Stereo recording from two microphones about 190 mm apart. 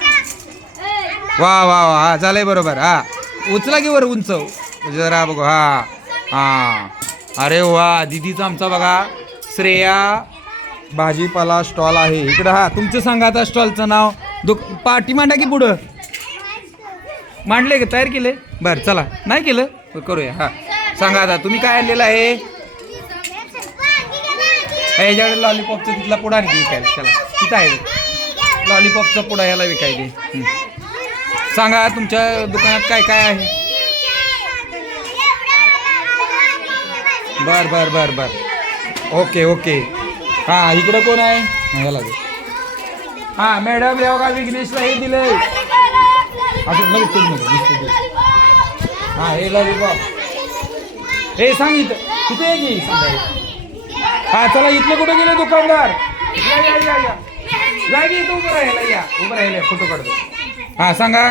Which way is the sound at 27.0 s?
40° left (ahead or behind).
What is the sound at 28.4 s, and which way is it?
Children playing, 45° left (ahead or behind).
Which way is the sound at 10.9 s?
10° left (ahead or behind).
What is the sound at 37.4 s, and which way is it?
A woman's voice, 15° right (ahead or behind).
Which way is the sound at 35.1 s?
35° left (ahead or behind).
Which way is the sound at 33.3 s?
45° left (ahead or behind).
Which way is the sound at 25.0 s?
5° left (ahead or behind).